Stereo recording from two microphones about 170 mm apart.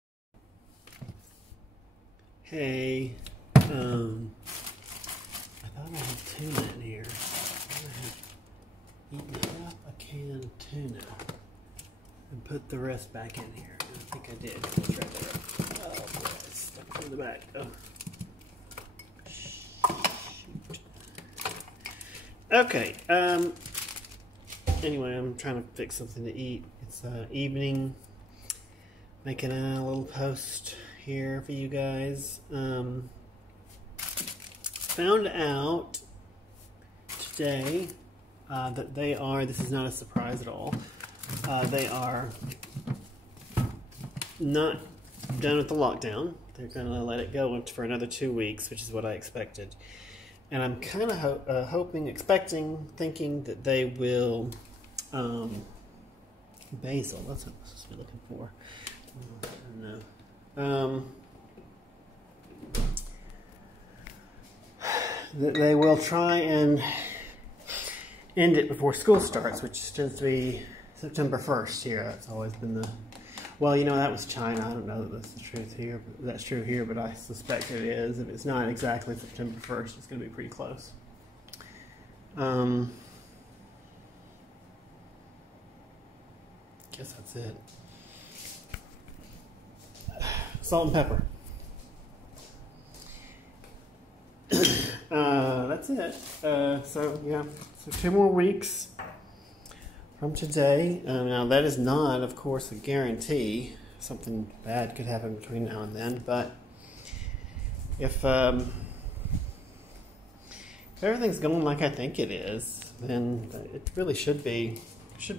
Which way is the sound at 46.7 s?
5° right (ahead or behind).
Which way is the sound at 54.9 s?
20° right (ahead or behind).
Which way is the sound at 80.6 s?
15° right (ahead or behind).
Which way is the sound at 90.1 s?
20° right (ahead or behind).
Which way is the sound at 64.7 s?
20° right (ahead or behind).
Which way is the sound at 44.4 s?
5° right (ahead or behind).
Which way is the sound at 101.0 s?
Centre (ahead or behind).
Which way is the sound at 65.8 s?
20° right (ahead or behind).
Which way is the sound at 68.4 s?
10° right (ahead or behind).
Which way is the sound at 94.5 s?
15° right (ahead or behind).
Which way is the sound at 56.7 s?
10° right (ahead or behind).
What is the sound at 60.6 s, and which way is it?
Speech, 10° right (ahead or behind).